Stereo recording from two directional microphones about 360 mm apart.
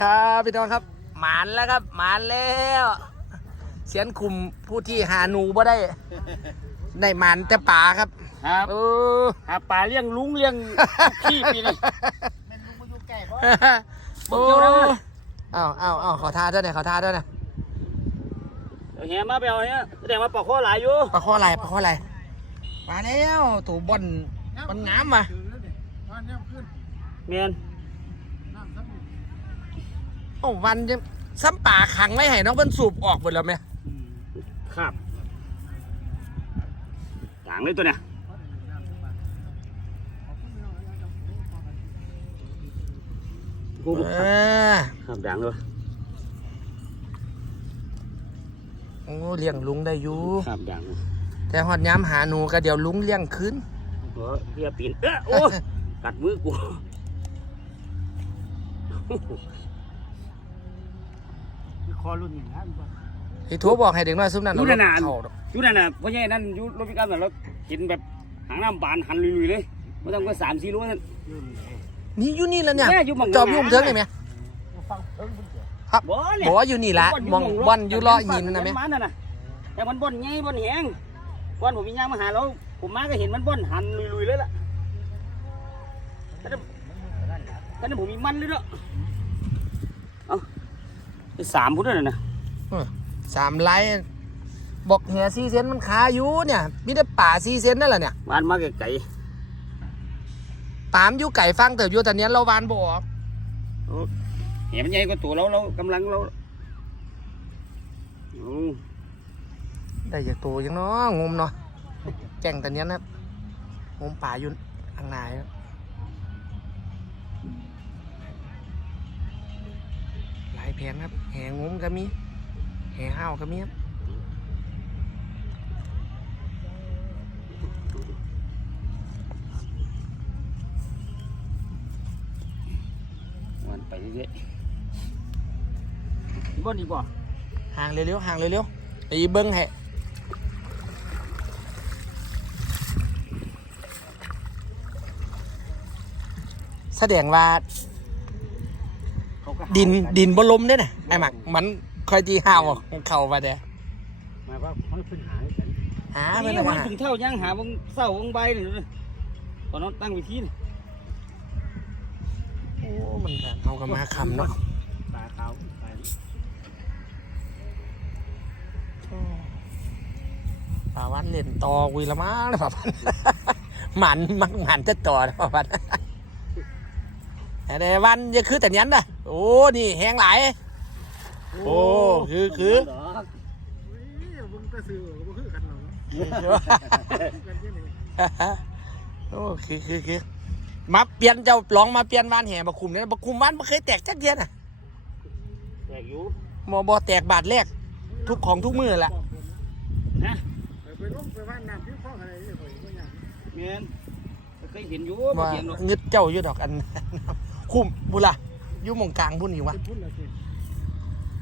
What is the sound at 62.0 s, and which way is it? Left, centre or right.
Speech, centre.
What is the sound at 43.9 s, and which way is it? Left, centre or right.
A woman's voice, centre.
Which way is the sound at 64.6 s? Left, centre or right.
Right.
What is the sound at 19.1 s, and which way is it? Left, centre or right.
Speech, centre.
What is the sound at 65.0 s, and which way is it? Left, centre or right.
Speech, centre.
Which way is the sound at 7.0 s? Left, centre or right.
Centre.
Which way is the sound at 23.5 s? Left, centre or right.
Right.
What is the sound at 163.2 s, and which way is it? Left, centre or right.
A man's voice, centre.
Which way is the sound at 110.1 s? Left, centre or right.
Centre.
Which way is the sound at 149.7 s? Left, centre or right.
Centre.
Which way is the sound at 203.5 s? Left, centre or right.
Centre.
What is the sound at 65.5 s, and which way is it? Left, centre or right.
A man's voice, right.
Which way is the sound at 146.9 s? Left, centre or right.
Centre.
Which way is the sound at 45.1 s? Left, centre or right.
Centre.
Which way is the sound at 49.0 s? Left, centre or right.
Centre.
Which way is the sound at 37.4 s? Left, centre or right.
Right.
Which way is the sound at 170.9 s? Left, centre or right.
Centre.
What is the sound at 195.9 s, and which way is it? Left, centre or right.
A man's voice, centre.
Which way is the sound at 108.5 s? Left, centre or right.
Right.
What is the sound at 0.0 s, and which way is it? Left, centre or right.
Speech, centre.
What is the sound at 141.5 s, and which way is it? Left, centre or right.
Boat, centre.